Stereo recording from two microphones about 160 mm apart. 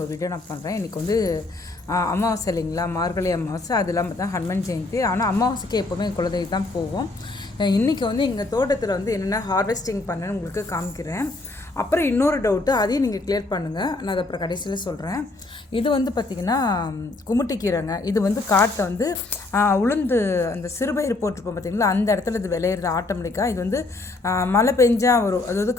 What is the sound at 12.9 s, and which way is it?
A woman's voice, 25° left (ahead or behind).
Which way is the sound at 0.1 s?
20° left (ahead or behind).